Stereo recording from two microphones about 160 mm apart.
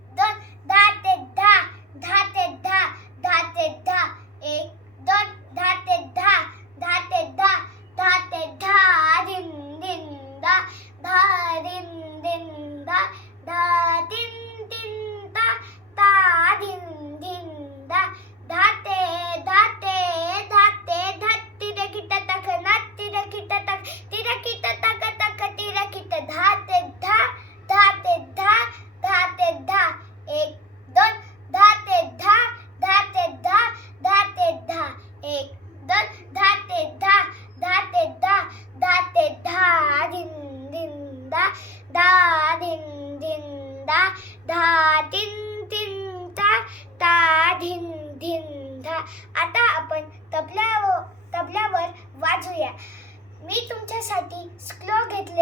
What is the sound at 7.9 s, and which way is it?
Child singing, 10° right (ahead or behind).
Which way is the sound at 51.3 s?
15° right (ahead or behind).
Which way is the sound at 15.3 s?
10° right (ahead or behind).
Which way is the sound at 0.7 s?
15° right (ahead or behind).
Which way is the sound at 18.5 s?
10° right (ahead or behind).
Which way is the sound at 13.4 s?
10° right (ahead or behind).